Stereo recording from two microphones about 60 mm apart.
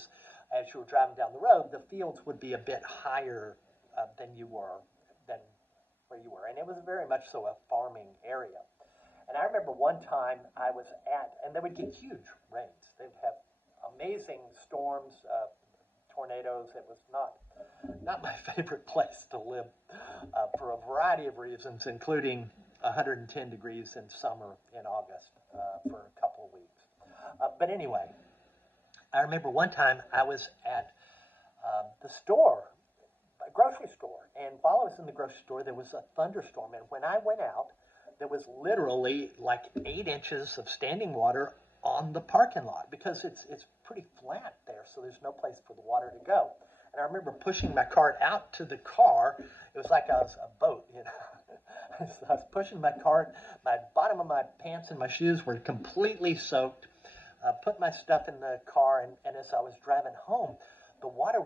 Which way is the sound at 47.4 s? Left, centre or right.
Right.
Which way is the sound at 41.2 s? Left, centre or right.
Right.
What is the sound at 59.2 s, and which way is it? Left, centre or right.
A woman's voice, right.